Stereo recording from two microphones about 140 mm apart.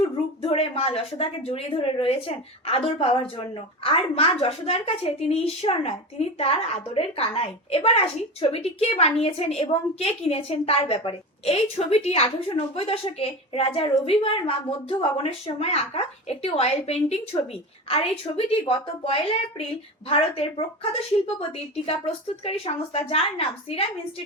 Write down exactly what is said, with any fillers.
রূপ ধরে মা যশোদাকে জড়িয়ে ধরে রয়েছেন আদর পাওয়ার জন্য। আর মা যশোদার কাছে তিনি ঈশ্বর নয়, তিনি তার আদরের কানাই। এবার আসি ছবিটি কে বানিয়েছেন এবং কে কিনেছেন তার ব্যাপারে। এই ছবিটি আঠারোশো নব্বই দশকে রাজা রবি বর্মা মধ্য গগনের সময় আঁকা একটি অয়েল পেন্টিং ছবি। আর এই ছবিটি গত পয়লা এপ্রিল ভারতের প্রখ্যাত শিল্পপতি টিকা প্রস্তুতকারী সংস্থা যার নাম সিরাম ইনস্টিটিউট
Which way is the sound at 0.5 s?
45° left (ahead or behind).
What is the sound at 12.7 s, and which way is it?
A woman's voice, 45° left (ahead or behind).